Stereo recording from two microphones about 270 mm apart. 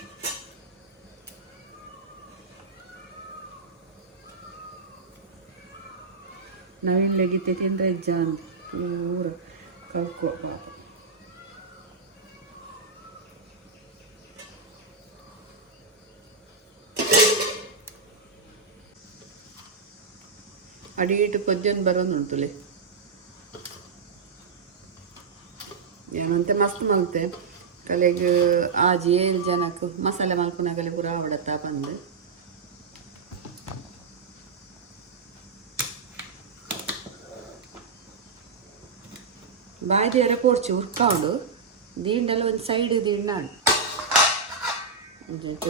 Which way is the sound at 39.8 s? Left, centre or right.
Right.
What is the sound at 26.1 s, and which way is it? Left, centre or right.
Speech, right.